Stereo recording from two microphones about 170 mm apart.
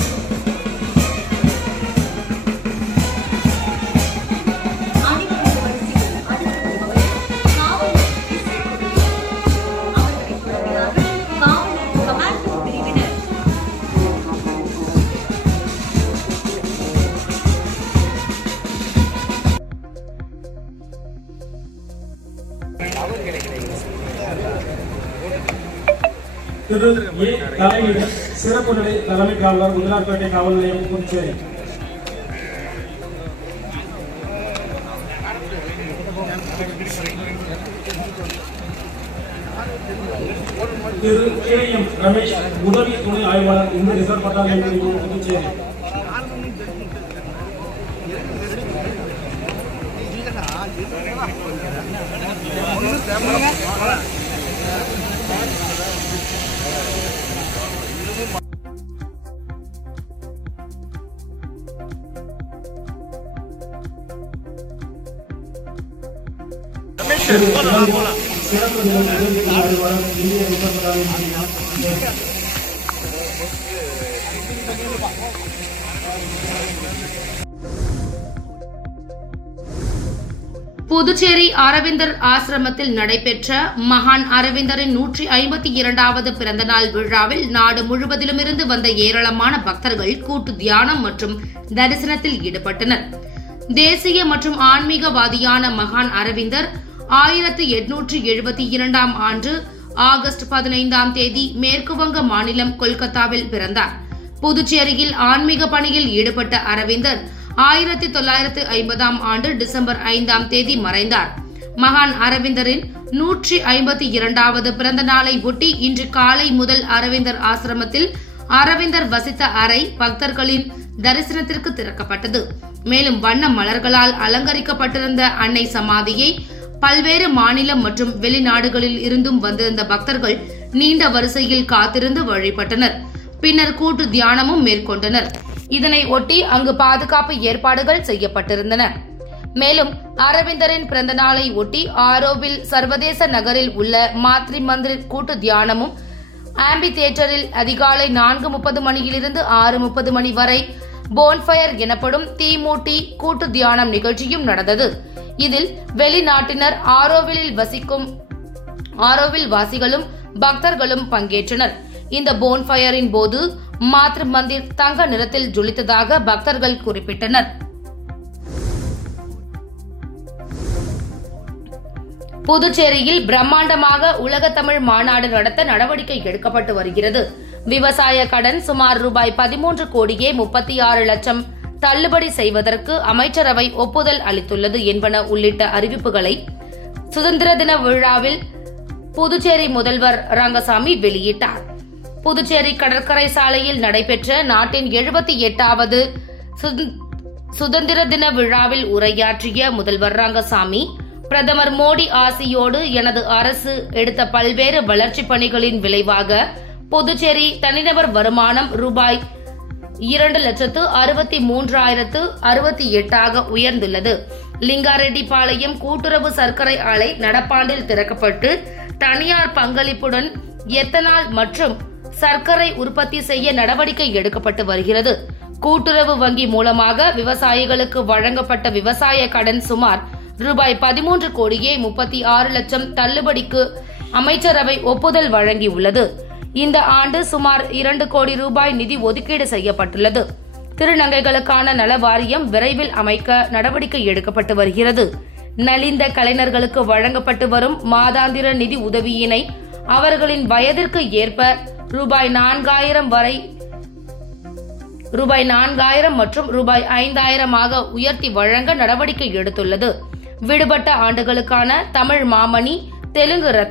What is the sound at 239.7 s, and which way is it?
Speech, 35° left (ahead or behind).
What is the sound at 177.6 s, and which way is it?
A woman's voice, 30° left (ahead or behind).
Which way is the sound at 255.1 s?
35° left (ahead or behind).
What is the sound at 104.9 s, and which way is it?
A woman's voice, 60° right (ahead or behind).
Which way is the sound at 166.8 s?
10° left (ahead or behind).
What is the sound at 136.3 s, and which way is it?
A woman's voice, 30° left (ahead or behind).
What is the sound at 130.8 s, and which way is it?
A woman's voice, 60° right (ahead or behind).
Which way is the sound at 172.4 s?
30° left (ahead or behind).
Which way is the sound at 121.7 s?
5° right (ahead or behind).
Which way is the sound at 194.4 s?
20° left (ahead or behind).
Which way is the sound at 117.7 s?
60° right (ahead or behind).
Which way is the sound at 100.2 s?
5° right (ahead or behind).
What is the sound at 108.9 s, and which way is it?
A woman's voice, 5° right (ahead or behind).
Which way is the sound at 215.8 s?
45° left (ahead or behind).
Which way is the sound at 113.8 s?
60° right (ahead or behind).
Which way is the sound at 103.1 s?
Centre (ahead or behind).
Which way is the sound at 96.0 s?
55° right (ahead or behind).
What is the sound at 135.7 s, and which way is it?
Speech, 10° left (ahead or behind).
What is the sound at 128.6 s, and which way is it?
A woman's voice, 60° right (ahead or behind).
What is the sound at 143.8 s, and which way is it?
Speech, 20° left (ahead or behind).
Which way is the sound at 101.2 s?
55° right (ahead or behind).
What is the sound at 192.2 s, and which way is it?
A woman's voice, 35° left (ahead or behind).